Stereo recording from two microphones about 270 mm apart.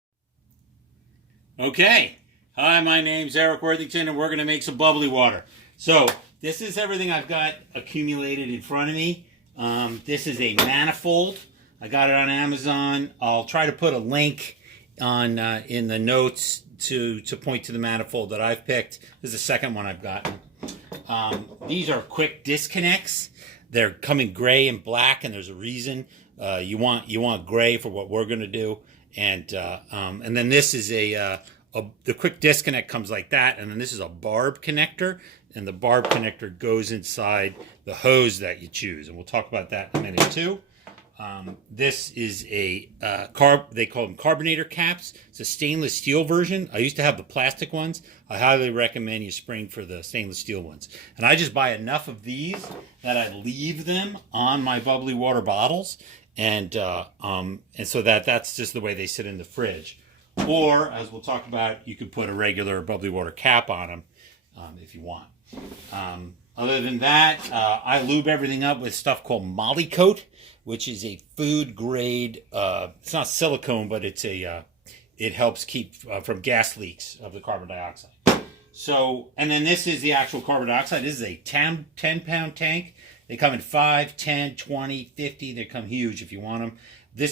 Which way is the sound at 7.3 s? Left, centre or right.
Right.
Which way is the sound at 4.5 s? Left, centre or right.
Right.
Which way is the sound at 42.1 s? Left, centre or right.
Right.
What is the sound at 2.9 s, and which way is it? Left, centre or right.
Speech, centre.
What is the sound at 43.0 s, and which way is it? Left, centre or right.
Speech, right.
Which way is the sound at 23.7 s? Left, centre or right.
Right.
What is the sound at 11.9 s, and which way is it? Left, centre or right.
Speech, right.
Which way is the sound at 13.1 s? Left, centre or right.
Right.